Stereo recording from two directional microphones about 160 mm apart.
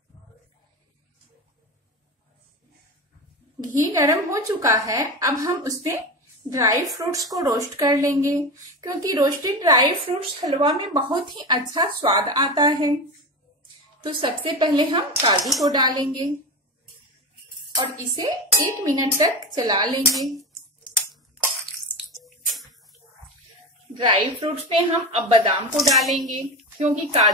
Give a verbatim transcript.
घी गरम हो चुका है। अब हम उसमें ड्राई फ्रूट्स को रोस्ट कर लेंगे, क्योंकि रोस्टेड ड्राई फ्रूट्स हलवा में बहुत ही अच्छा स्वाद आता है। तो सबसे पहले हम काजू को डालेंगे और इसे एक मिनट तक चला लेंगे। ड्राई फ्रूट्स में हम अब बादाम को डालेंगे, क्योंकि काजू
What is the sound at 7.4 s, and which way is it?
A woman's voice, 20° right (ahead or behind).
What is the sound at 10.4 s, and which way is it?
Speech, 40° right (ahead or behind).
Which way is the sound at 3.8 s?
20° right (ahead or behind).